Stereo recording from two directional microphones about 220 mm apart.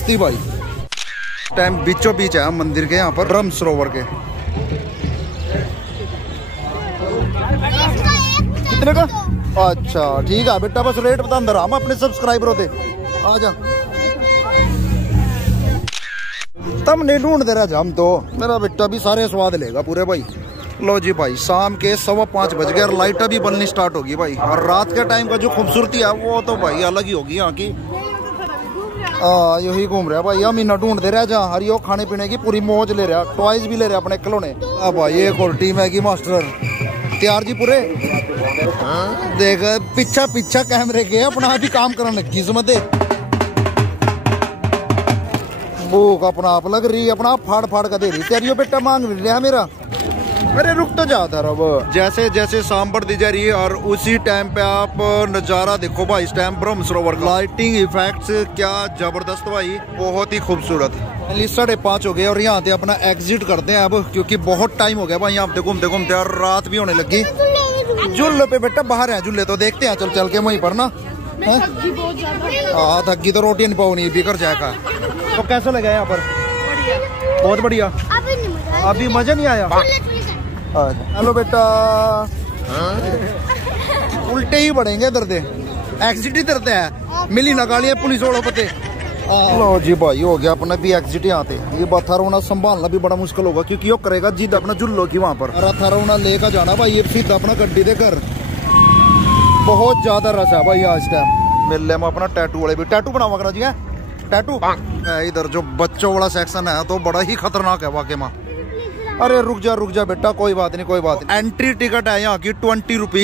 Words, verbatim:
भाई टाइम बीचों बीच है मंदिर के, यहाँ पर ब्रह्म सरोवर के। कितने का? अच्छा ठीक है बेटा, बस रेट बता अंदर हम अपने सब्सक्राइबर होते आ जा। तब नहीं ढूंढते रह हम तो, मेरा बेटा भी सारे स्वाद लेगा पूरे भाई। लो जी भाई शाम के सवा पाँच बज गए और लाइट भी बननी स्टार्ट होगी भाई। और रात के टाइम का जो खूबसूरती है वो तो भाई अलग ही होगी यहाँ की। हाँ यही घूम रहा भाई, हम इन्ना ढूंढते रह जा। हरियो खाने पीने की पूरी मौज ले रहा, टॉयज भी ले रहा अपने खिलौने। अब भाई एक और टीम है कि मास्टर तैयार जी पूरे। हाँ? देख पीछा पीछा कैमरे के अपना भी काम करने लगी समझे। भूख अपना आप लग रही, अपना फाड़ फाड़ कर दे रही। तैयारियों बेटा मांग रहा मेरा। अरे रुक तो जाता अब। जैसे जैसे शाम बढ़ती जा रही है और उसी टाइम पे आप नजारा देखो भाई। इस टाइम ब्रह्म सरोवर लाइटिंग इफेक्ट्स क्या जबरदस्त भाई, बहुत ही खूबसूरत। साढ़े पाँच हो गए और यहाँ से अपना एग्जिट करते हैं अब, क्योंकि बहुत टाइम हो गया भाई यहाँ पे घूमते घूमते और रात भी होने लगी। झूले पे बेटा बाहर है झूले, तो देखते हैं चल चल के वहीं पर ना। हाँ थकी तो रोटी नहीं पाऊनी बिकर जाएगा। तो कैसा लगा यहाँ पर? बहुत बढ़िया। अभी मजा नहीं आया? हेलो बेटा उल्टे ही बढ़ेंगे दर्दे, एग्जिट ही करते हैं। मिली ना गालियां पुलिस वालों पते। लो जी भाई हो गया अपना भी एग्जिट यहाँ पे। ये बाथारोना संभालना भी बड़ा मुश्किल होगा, क्योंकि वो करेगा जिद अपना जुल्लो की वहाँ पर। बाथारोना लेकर जाना भाई ये सीधा अपना गड्डी दे कर। बहुत ज्यादा रस है भाई आज टाइम। मेले में अपना टैटू वाले भी टैटू बनावा करा जी है टैटू। इधर जो बच्चों वाला सेक्शन है तो बड़ा ही खतरनाक है वाकई में। अरे रुक जा रुक जा बेटा, कोई बात नहीं कोई बात नहीं। एंट्री टिकट है यहाँ की ट्वेंटी रुपीज।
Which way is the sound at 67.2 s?
30° left (ahead or behind).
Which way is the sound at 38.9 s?
5° left (ahead or behind).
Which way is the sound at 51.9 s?
5° right (ahead or behind).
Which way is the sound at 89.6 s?
10° left (ahead or behind).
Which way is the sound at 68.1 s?
5° left (ahead or behind).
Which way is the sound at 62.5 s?
30° left (ahead or behind).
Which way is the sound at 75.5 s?
10° right (ahead or behind).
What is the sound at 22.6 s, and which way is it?
Speech, 20° left (ahead or behind).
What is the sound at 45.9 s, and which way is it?
Speech, 20° left (ahead or behind).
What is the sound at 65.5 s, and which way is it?
Speech, 5° left (ahead or behind).